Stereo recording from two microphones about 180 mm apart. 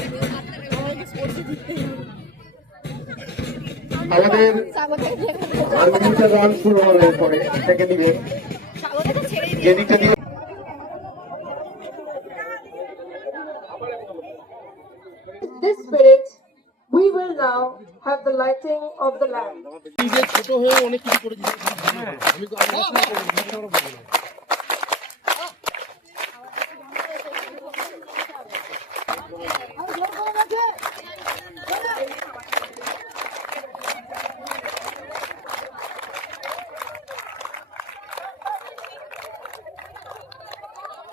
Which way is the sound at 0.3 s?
50° left (ahead or behind).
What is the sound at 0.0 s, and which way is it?
Music, 75° left (ahead or behind).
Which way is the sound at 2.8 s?
70° left (ahead or behind).